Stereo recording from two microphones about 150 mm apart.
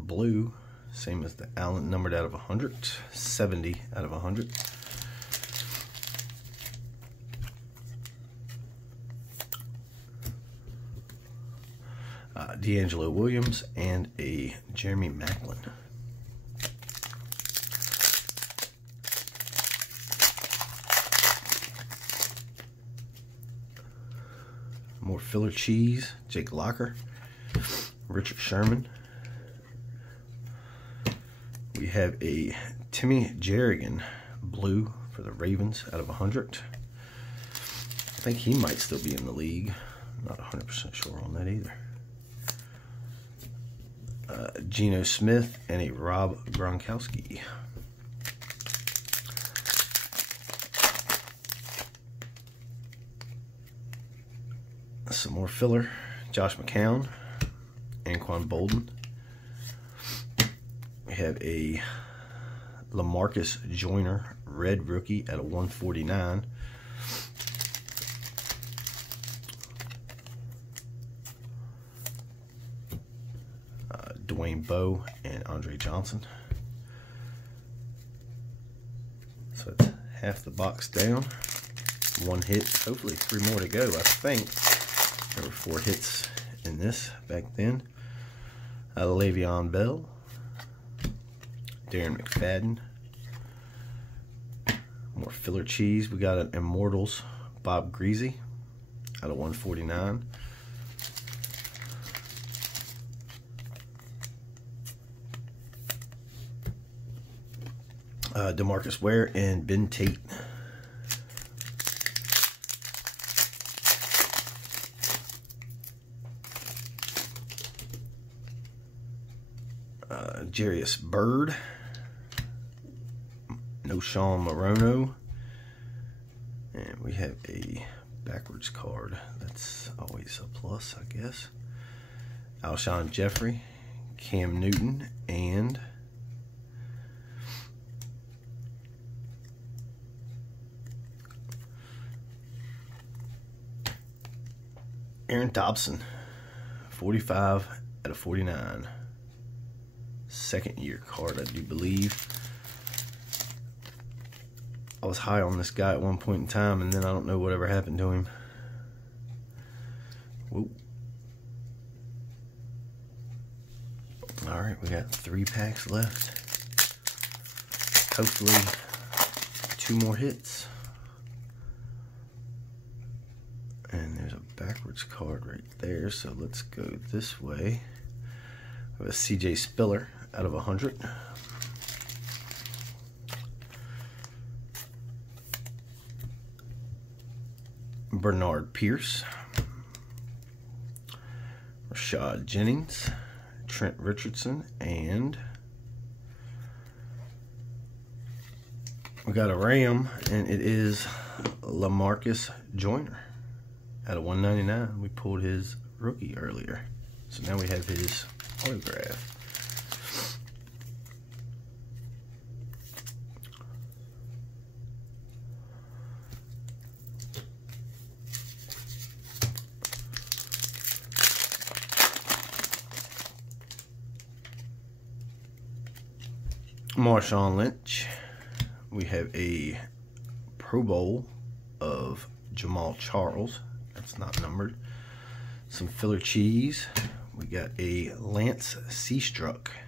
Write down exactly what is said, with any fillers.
Blue, same as the Allen, numbered out of one hundred, seventy out of one hundred. Uh, D'Angelo Williams and a Jeremy Maclin. More filler cheese, Jake Locker, Richard Sherman. We have a Timmy Jerrigan blue for the Ravens out of one hundred. I think he might still be in the league. Not one hundred percent sure on that either. Uh, Geno Smith and a Rob Gronkowski. Some more filler. Josh McCown, Anquan Bolden. We have a LaMarcus Joyner red rookie at a one forty-nine. Uh, Dwayne Bowe and Andre Johnson. So it's half the box down. One hit. Hopefully three more to go, I think. There were four hits in this back then. Uh, Le'Veon Bell, Darren McFadden, more filler cheese. We got an Immortals Bob Greasy out of one forty-nine. Uh, DeMarcus Ware and Ben Tate. Uh, Jarius Byrd, Noshawn Morono, and we have a backwards card. That's always a plus, I guess. Alshon Jeffrey, Cam Newton, and Aaron Dobson, forty-five out of forty-nine. Second year card, I do believe. I was high on this guy at one point in time, and then I don't know whatever happened to him. Whoa. All right, we got three packs left. Hopefully two more hits. And there's a backwards card right there, so let's go this way. We have a C J Spiller out of one hundred. Bernard Pierce. Rashad Jennings. Trent Richardson. And we got a Ram, and it is LaMarcus Joyner out of one ninety-nine. We pulled his rookie earlier. So now we have his autograph. Marshawn Lynch. We have a Pro Bowl of Jamal Charles. That's not numbered. Some filler cheese. We got a Lance Seastruck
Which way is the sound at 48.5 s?
15° left (ahead or behind).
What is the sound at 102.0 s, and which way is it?
Crumpling, 30° right (ahead or behind).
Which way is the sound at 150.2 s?
5° left (ahead or behind).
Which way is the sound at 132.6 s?
5° left (ahead or behind).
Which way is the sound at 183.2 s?
Centre (ahead or behind).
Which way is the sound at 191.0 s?
Centre (ahead or behind).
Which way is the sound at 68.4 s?
30° right (ahead or behind).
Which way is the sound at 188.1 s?
5° left (ahead or behind).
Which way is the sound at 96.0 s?
5° left (ahead or behind).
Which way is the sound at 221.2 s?
15° left (ahead or behind).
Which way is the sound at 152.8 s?
35° right (ahead or behind).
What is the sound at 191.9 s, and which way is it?
Speech, 5° left (ahead or behind).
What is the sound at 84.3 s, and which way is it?
Speech, 15° left (ahead or behind).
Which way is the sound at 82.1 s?
10° left (ahead or behind).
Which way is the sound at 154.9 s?
5° left (ahead or behind).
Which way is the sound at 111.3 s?
10° left (ahead or behind).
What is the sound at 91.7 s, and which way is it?
Speech, 5° left (ahead or behind).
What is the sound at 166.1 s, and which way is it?
Crumpling, 10° left (ahead or behind).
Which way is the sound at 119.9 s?
5° left (ahead or behind).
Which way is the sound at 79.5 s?
10° left (ahead or behind).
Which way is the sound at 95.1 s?
10° left (ahead or behind).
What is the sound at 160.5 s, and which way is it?
Speech, 15° left (ahead or behind).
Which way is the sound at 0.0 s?
5° left (ahead or behind).